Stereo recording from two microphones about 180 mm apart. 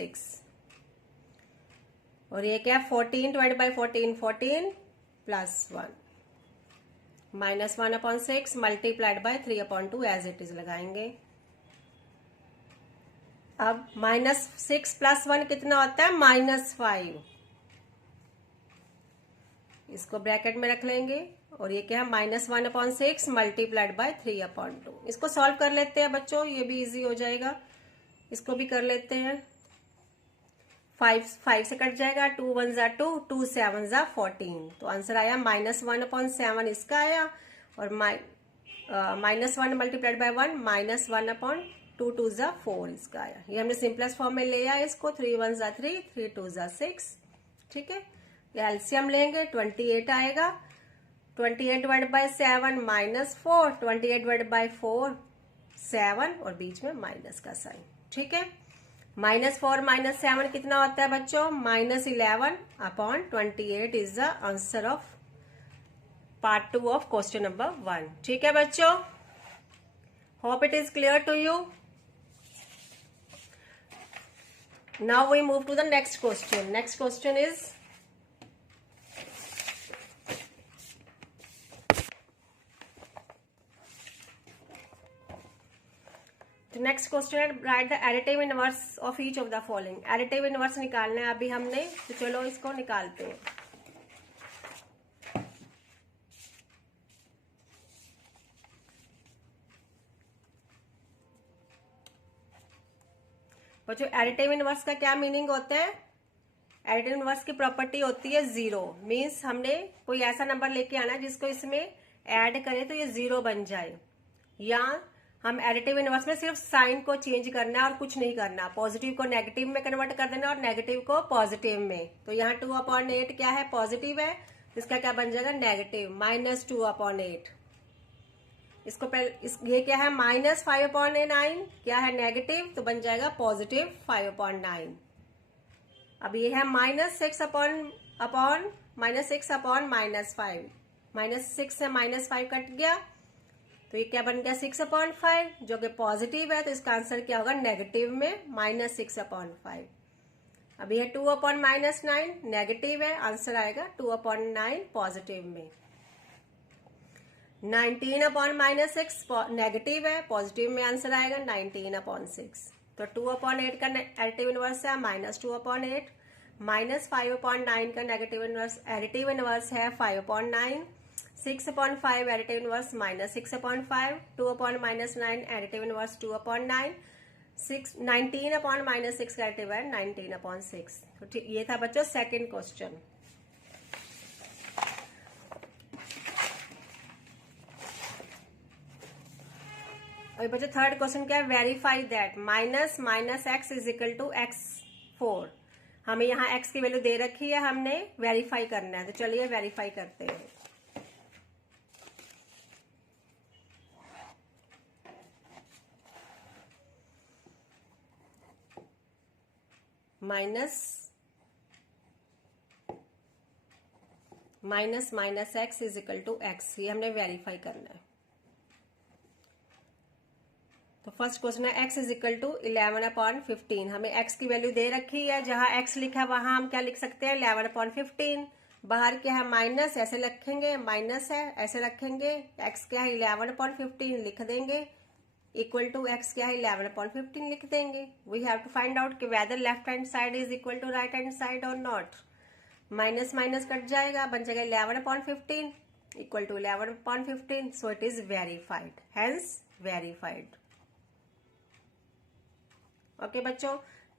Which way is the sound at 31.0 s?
20° left (ahead or behind).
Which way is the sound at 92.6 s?
10° left (ahead or behind).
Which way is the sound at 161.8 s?
20° left (ahead or behind).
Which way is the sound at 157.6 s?
15° left (ahead or behind).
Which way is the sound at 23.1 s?
20° left (ahead or behind).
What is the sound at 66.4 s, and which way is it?
A woman's voice, 5° left (ahead or behind).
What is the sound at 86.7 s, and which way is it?
A woman's voice, 10° left (ahead or behind).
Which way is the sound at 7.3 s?
20° left (ahead or behind).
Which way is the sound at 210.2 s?
25° left (ahead or behind).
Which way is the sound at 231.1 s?
20° left (ahead or behind).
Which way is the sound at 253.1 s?
15° left (ahead or behind).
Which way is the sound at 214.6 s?
25° left (ahead or behind).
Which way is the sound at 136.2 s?
15° left (ahead or behind).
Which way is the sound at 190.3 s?
15° left (ahead or behind).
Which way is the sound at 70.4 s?
10° left (ahead or behind).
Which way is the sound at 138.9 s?
15° left (ahead or behind).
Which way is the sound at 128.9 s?
15° left (ahead or behind).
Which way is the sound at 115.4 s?
10° left (ahead or behind).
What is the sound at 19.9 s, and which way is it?
A woman's voice, 20° left (ahead or behind).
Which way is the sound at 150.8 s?
15° left (ahead or behind).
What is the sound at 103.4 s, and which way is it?
A woman's voice, 10° left (ahead or behind).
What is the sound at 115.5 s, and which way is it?
A woman's voice, 10° left (ahead or behind).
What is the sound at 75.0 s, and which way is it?
Speech, 10° left (ahead or behind).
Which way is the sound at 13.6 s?
20° left (ahead or behind).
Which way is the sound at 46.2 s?
15° left (ahead or behind).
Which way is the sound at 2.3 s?
20° left (ahead or behind).